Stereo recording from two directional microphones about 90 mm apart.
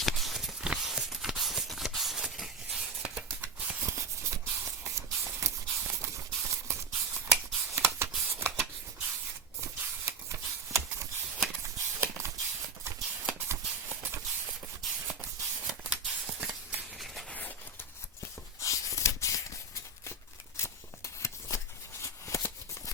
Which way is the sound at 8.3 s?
30° right (ahead or behind).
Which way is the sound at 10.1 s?
35° right (ahead or behind).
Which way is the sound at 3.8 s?
30° right (ahead or behind).